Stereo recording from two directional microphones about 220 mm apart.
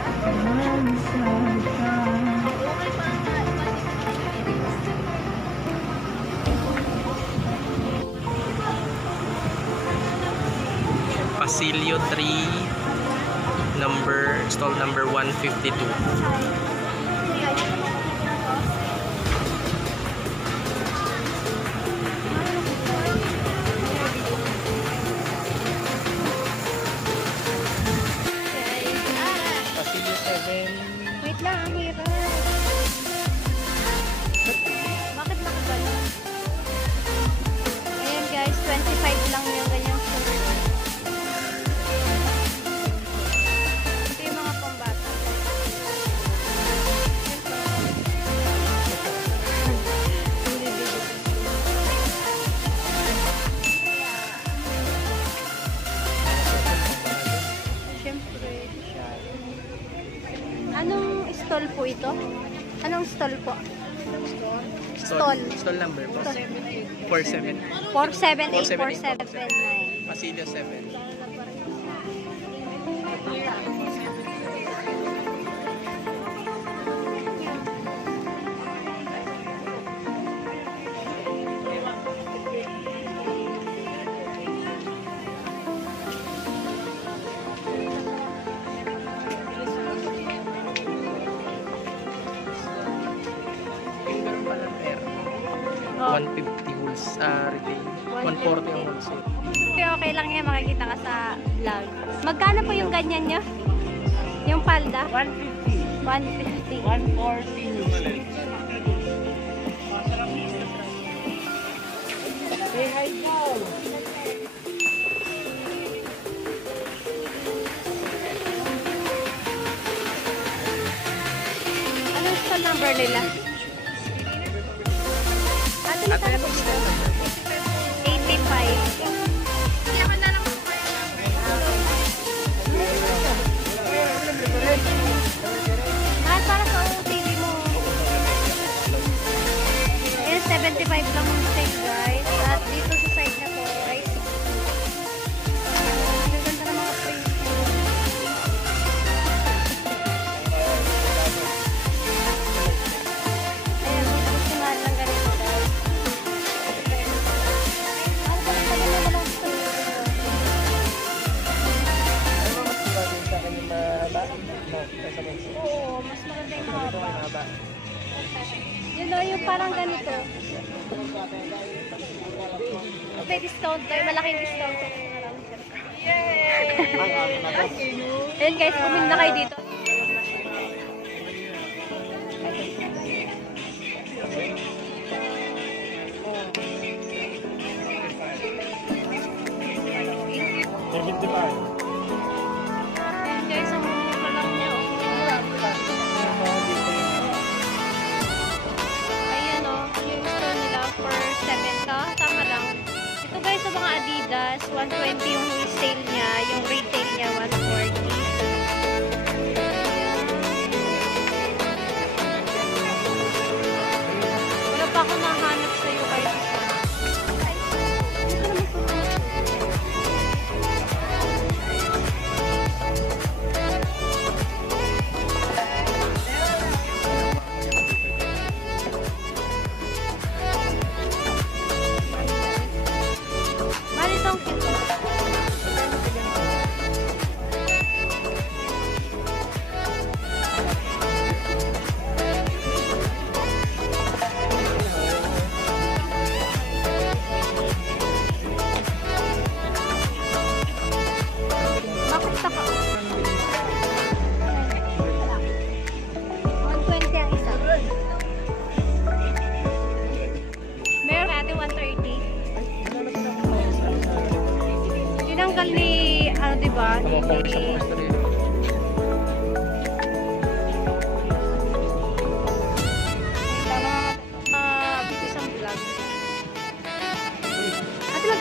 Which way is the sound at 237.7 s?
Centre (ahead or behind).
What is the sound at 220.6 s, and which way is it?
Music, centre (ahead or behind).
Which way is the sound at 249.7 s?
Centre (ahead or behind).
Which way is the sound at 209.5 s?
Centre (ahead or behind).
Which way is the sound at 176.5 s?
10° right (ahead or behind).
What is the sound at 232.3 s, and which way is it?
Music, centre (ahead or behind).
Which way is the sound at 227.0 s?
Centre (ahead or behind).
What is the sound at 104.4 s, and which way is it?
Speech, 5° right (ahead or behind).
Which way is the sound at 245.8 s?
Centre (ahead or behind).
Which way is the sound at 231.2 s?
Centre (ahead or behind).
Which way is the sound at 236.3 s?
Centre (ahead or behind).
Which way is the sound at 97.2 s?
50° left (ahead or behind).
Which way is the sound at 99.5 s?
Centre (ahead or behind).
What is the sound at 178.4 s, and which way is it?
Speech, centre (ahead or behind).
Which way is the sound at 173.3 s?
Centre (ahead or behind).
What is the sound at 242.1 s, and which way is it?
Music, centre (ahead or behind).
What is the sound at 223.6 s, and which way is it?
Music, centre (ahead or behind).